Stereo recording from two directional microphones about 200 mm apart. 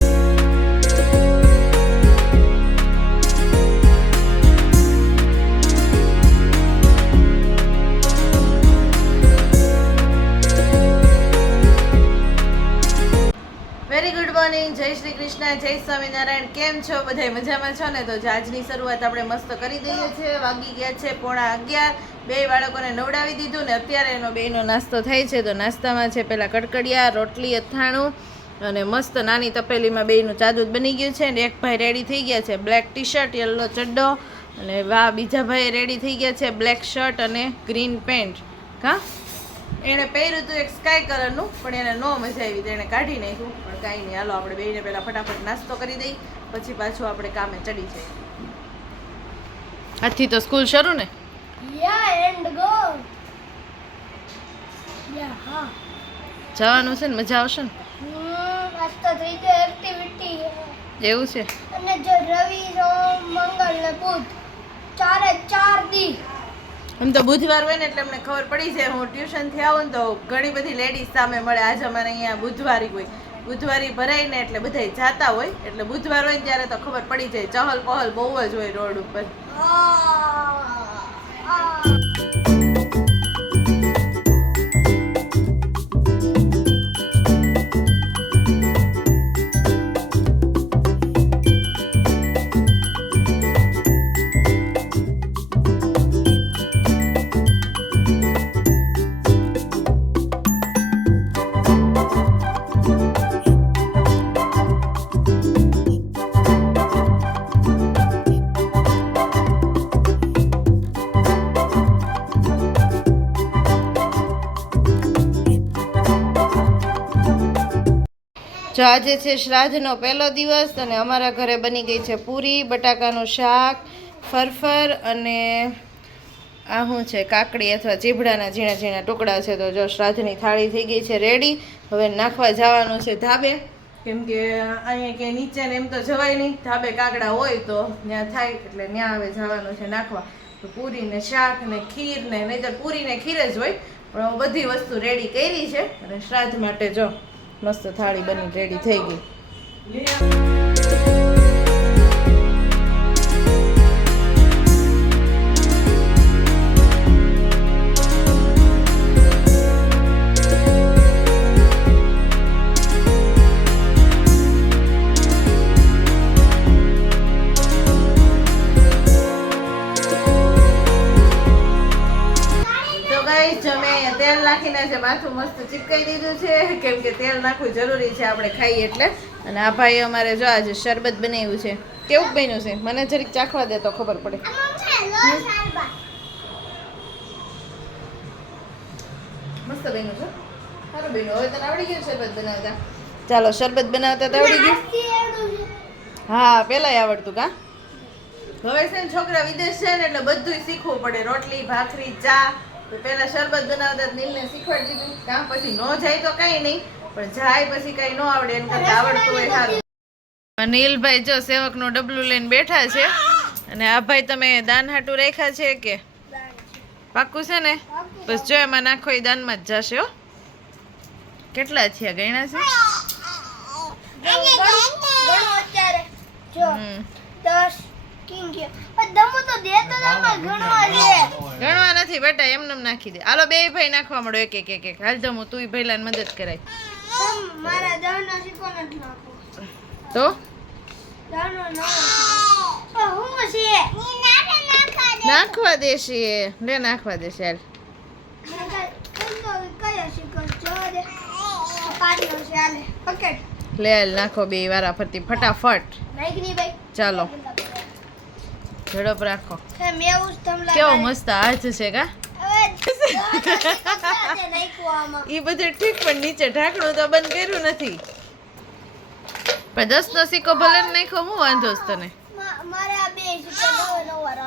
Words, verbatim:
जय श्री कृष्ण, जय स्वामीनारायण। केम छो बधाई? मजामां छो ने? तो આજની શરૂઆત આપણે મસ્ત કરી દઈએ છીએ। વાગી ગયા છે પોણા અગિયાર। બે બાળકોને નવડાવી દીધું ને અત્યારે એનો બેનો નાસ્તો થાય છે। તો નાસ્તામાં છે પહેલાં કડકડિયા, રોટલી, અથાણું અને મસ્ત નાની તપેલીમાં બેયનું ચાદું બની ગયું છે। ને એક ભાઈ રેડી થઈ ગયા છે, બ્લેક ટી શર્ટ, યલો ચડ્ડો, અને વાહ બીજા ભાઈ રેડી થઈ ગયા છે, બ્લેક શર્ટ અને ગ્રીન પેન્ટ। હા, એણે પહેર્યું હતું એક સ્કાય કલરનું, પણ એને નો મજા આવી તો એણે કાઢી નાખ્યું। પણ કાંઈ નહીં, હાલો આપણે બેને પહેલાં ફટાફટ નાસ્તો કરી દઈ, પછી પાછું આપણે કામે ચડી જઈએ। આજથી તો સ્કૂલ શરૂ ને? યા એન્ડ ગો યા હા જવાનું છે ને? મજા આવશે ને? આજ તો ત્રીજી એક્ટિવિટી એવું છે। અને જો રવિ, સોમ, મંગળ ને બુધ ચારે ચાર દી। એમ તો બુધવાર હોય ને એટલે અમને ખબર પડી જાય। હું ટ્યુશનથી આવું ને તો ઘણી બધી લેડીઝ સામે મળે। આજે અમારે અહીંયા બુધવારી હોય, બુધવારી ભરાય ને એટલે બધા જાતા હોય, એટલે બુધવાર હોય ને ત્યારે તો ખબર પડી જાય। ચહલ પહલ બહુ જ હોય રોડ ઉપર। જો આજે છે શ્રાદ્ધનો પહેલો દિવસ અને અમારા ઘરે બની ગઈ છે પૂરી, બટાકાનું શાક, ફરફર અને આ શું છે કાકડી અથવા ચીભડાના ઝીણા ઝીણા ટુકડા છે। તો જો શ્રાદ્ધની થાળી થઈ ગઈ છે રેડી। હવે નાખવા જવાનું છે ધાબે, કેમ કે અહીંયા કે નીચે ને એમ તો જવાય નહીં, ધાબે કાકડા હોય તો ત્યાં થાય, એટલે ત્યાં હવે જવાનું છે નાખવા। તો પૂરી ને શાક ને ખીર ને, નહીંતર પૂરી ને ખીર જ હોય, પણ બધી વસ્તુ રેડી કરી છે અને શ્રાદ્ધ માટે જો મસ્ત થાળી બની રેડી થઈ ગઈ। તેલ નાખીને છે માથું મસ્ત ચીપકાઈ દીધું છે, કેમ કે તેલ નાખવું જરૂરી છે આપણે ખાઈએ એટલે। અને આ ભાઈ અમારે જો આજે શરબત બનાવ્યું છે। કેવું બન્યું છે? મને જરીક ચાખવા દે તો ખબર પડે। મસ્ત બન્યું છે, સારું બન્યું। હવે તને આવડી ગયું શરબત બનાવતા? ચાલો શરબત બનાવતા તો આવડી ગયું? હા, પેલા આવડતું કા? હવે છે ને છોકરા વિદેશ છે ને એટલે બધું શીખવું પડે, રોટલી, ભાખરી, ચા। તો પહેલા શરબત બનાવતા નીલને શીખવાડી દીધું, કામ પછી ન જાય તો કઈ નહીં, પણ જાય પછી કઈ ન આવડે એમ કરતા આવડતું હોય સારું। નીલભાઈ જો સેવકનું ડબલું લઈને બેઠા છે। અને આ ભાઈ તમે દાન હાટું રાખ્યા છે કે પાક્કું છે ને? બસ જો એમાં નાખો એ દાનમાં જ જશે। હો, કેટલા થયા ગણ્યા છે? ગણવા નથી બેટા, એમને નાખી દે। હાલો બે ભાઈ નાખવા મળો એક એક એક એક। હાલ ધમુ તું ભઈલા ને મદદ કરાય તો નાખવા દેશે। લે નાખવા દેશે। હાલ લે હાલ નાખો બે વારા ફરતી ફટાફટ। ચાલો ઝડપ રાખો। કેવો મસ્ત હાથ છે કા? ઈ બધું ઠીક, પણ નીચે ઢાંકણું તો બંધ કર્યું નથી। પણ દસ નો સિક્કો ભલે નાખ્યો, હું વાંધો તને?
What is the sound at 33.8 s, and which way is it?
A woman's voice, 5° left (ahead or behind).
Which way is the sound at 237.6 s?
Centre (ahead or behind).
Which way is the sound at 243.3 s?
5° left (ahead or behind).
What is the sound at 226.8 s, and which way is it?
Speech, 5° left (ahead or behind).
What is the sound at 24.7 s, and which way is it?
A woman's voice, 10° left (ahead or behind).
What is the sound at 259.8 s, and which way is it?
A child's voice, 40° left (ahead or behind).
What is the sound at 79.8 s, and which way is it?
Baby cry, 45° left (ahead or behind).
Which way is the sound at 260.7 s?
Centre (ahead or behind).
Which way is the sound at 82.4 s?
Centre (ahead or behind).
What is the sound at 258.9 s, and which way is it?
Speech, centre (ahead or behind).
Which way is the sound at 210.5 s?
5° left (ahead or behind).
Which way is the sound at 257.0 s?
Centre (ahead or behind).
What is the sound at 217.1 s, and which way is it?
Speech, centre (ahead or behind).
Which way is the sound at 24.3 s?
35° left (ahead or behind).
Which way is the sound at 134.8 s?
Centre (ahead or behind).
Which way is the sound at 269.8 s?
5° left (ahead or behind).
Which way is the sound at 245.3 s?
Centre (ahead or behind).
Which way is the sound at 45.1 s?
Centre (ahead or behind).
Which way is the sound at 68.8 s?
Centre (ahead or behind).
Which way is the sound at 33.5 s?
15° right (ahead or behind).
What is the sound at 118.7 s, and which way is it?
A woman's voice, 5° left (ahead or behind).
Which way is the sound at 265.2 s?
5° right (ahead or behind).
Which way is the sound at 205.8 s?
5° left (ahead or behind).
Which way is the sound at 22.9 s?
5° left (ahead or behind).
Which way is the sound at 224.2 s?
35° right (ahead or behind).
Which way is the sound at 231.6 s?
5° right (ahead or behind).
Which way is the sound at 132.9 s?
35° left (ahead or behind).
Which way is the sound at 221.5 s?
5° left (ahead or behind).